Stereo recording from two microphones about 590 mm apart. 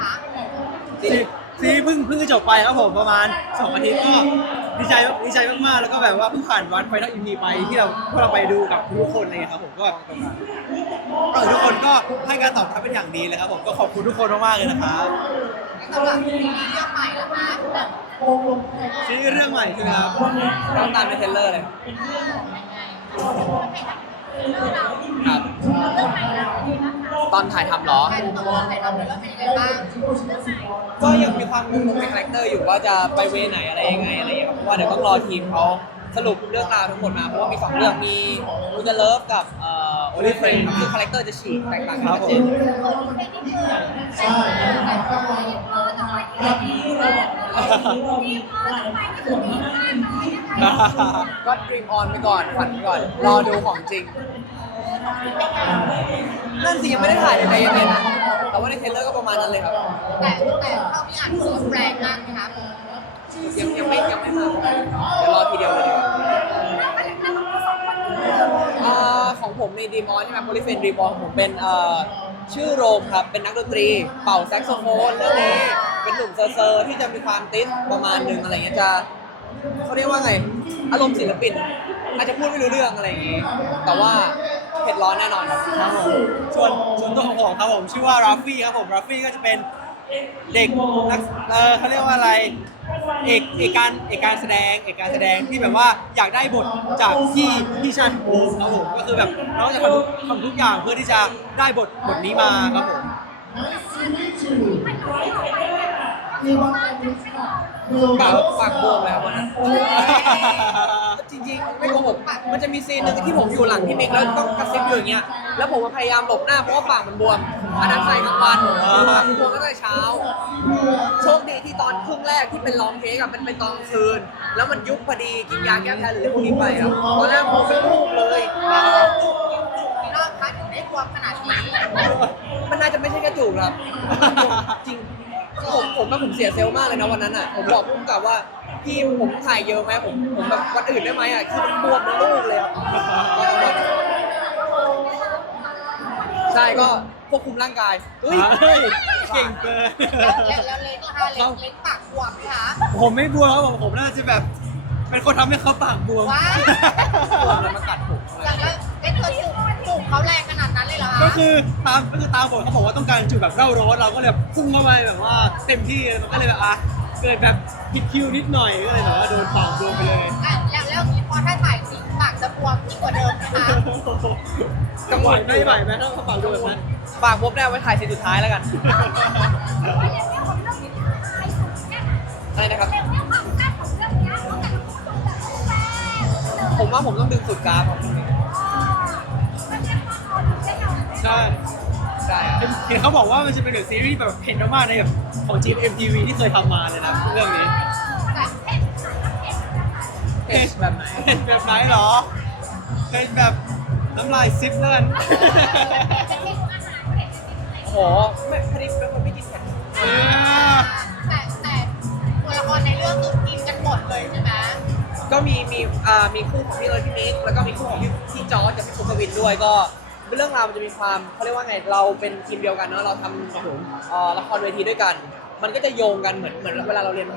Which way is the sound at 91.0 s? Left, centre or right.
Right.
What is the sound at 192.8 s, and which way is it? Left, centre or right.
Speech, right.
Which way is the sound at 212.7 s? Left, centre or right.
Left.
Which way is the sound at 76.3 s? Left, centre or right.
Centre.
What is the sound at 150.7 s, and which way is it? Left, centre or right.
Speech, left.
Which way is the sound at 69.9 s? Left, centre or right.
Centre.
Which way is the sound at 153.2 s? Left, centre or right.
Centre.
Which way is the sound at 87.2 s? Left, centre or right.
Right.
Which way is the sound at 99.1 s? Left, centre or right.
Right.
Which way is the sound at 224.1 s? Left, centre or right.
Centre.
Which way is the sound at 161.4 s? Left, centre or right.
Right.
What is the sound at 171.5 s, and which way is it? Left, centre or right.
Music, left.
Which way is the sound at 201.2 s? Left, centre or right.
Right.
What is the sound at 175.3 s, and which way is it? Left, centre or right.
Speech, right.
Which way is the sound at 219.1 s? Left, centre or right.
Centre.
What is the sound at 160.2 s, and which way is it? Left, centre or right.
Speech, left.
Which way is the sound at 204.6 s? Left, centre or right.
Right.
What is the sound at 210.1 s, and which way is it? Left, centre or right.
Crowd, right.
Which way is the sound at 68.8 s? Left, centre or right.
Centre.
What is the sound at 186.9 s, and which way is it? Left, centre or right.
Speech, centre.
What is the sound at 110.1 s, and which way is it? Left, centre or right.
Speech, right.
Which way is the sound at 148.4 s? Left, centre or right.
Right.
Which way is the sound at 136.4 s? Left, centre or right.
Centre.